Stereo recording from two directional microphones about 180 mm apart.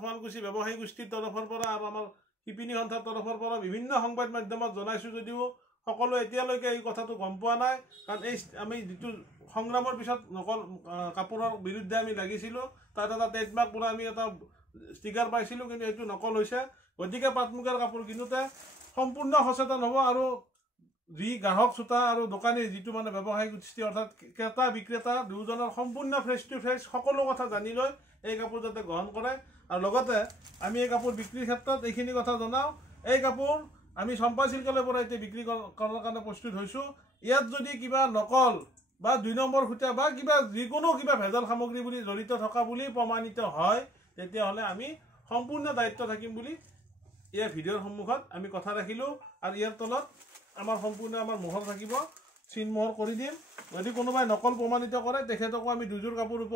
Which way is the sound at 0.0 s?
10° left (ahead or behind).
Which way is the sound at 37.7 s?
15° left (ahead or behind).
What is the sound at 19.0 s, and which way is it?
A man's voice, 15° left (ahead or behind).